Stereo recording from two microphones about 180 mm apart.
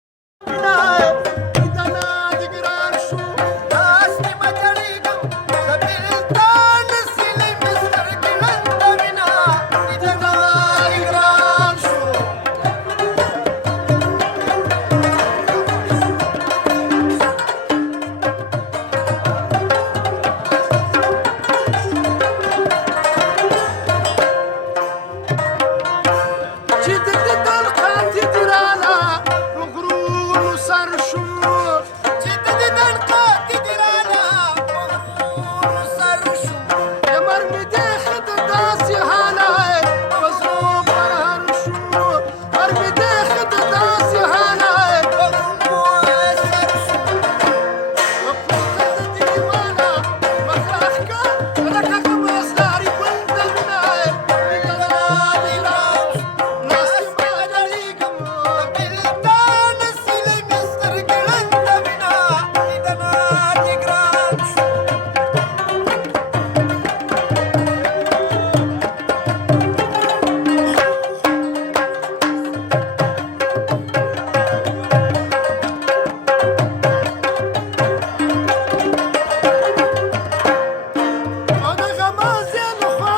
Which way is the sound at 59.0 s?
20° right (ahead or behind).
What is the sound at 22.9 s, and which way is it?
Music, 35° left (ahead or behind).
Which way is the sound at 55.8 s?
25° right (ahead or behind).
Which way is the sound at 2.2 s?
5° left (ahead or behind).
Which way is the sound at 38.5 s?
Centre (ahead or behind).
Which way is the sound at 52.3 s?
Centre (ahead or behind).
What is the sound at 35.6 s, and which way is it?
Tabla, 30° right (ahead or behind).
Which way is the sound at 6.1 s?
20° right (ahead or behind).